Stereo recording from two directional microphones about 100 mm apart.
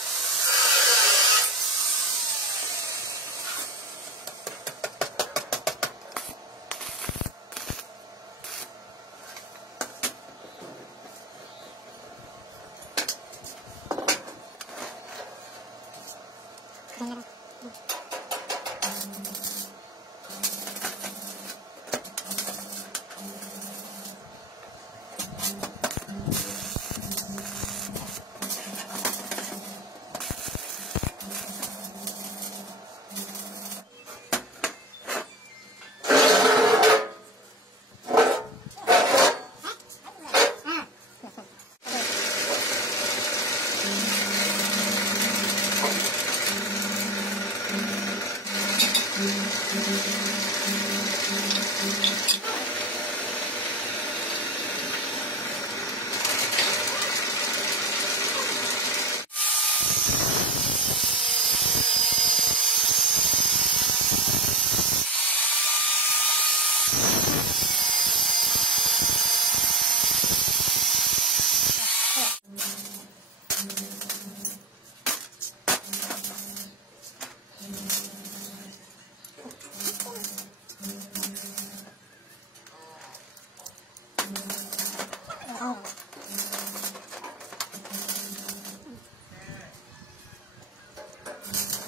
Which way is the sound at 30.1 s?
Centre (ahead or behind).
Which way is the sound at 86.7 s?
Centre (ahead or behind).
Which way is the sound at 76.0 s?
Centre (ahead or behind).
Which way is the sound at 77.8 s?
30° right (ahead or behind).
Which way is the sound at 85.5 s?
15° left (ahead or behind).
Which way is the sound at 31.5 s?
40° right (ahead or behind).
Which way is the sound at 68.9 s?
Centre (ahead or behind).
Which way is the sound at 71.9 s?
10° left (ahead or behind).